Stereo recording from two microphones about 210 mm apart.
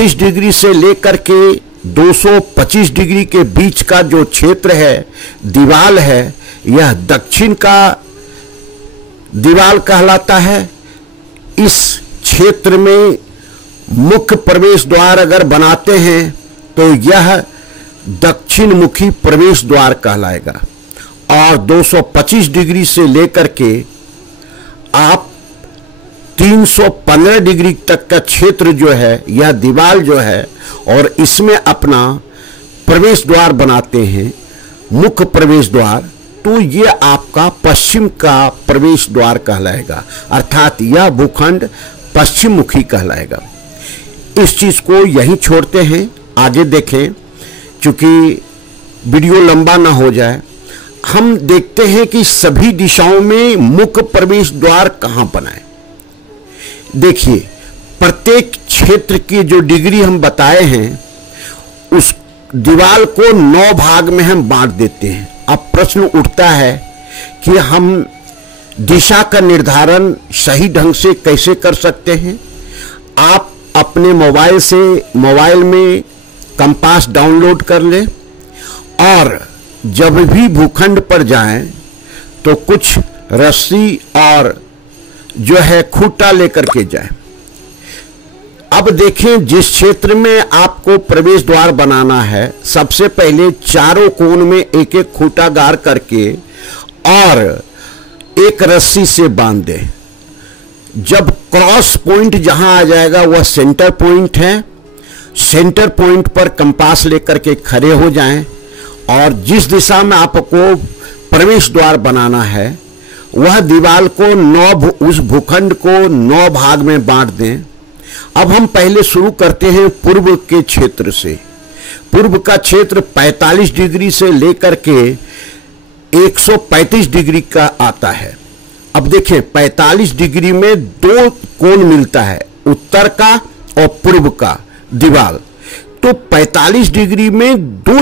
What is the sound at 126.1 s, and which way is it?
A man's voice, 50° right (ahead or behind).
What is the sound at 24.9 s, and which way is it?
Speech, 55° right (ahead or behind).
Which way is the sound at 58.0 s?
55° right (ahead or behind).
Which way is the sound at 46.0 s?
55° right (ahead or behind).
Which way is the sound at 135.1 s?
55° right (ahead or behind).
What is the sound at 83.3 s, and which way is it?
A man's voice, 55° right (ahead or behind).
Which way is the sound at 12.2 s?
55° right (ahead or behind).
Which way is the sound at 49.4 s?
55° right (ahead or behind).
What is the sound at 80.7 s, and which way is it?
A man's voice, 55° right (ahead or behind).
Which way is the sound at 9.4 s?
55° right (ahead or behind).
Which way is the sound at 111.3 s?
55° right (ahead or behind).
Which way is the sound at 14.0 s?
50° right (ahead or behind).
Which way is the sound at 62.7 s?
55° right (ahead or behind).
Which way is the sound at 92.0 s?
55° right (ahead or behind).